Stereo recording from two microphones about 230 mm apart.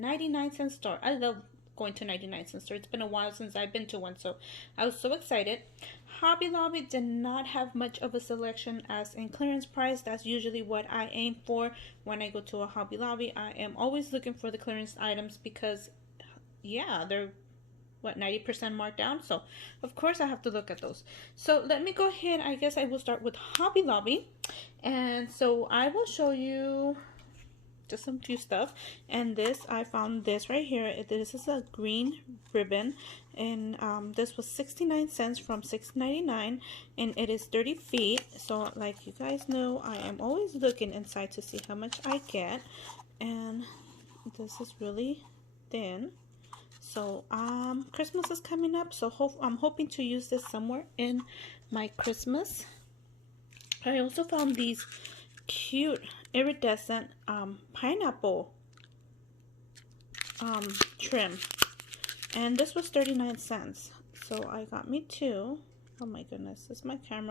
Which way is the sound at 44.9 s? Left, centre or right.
Left.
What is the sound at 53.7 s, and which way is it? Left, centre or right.
Speech, left.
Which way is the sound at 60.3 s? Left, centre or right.
Left.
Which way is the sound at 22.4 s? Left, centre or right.
Left.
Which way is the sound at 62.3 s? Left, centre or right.
Left.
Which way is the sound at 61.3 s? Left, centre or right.
Centre.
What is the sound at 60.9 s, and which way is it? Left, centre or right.
Speech, left.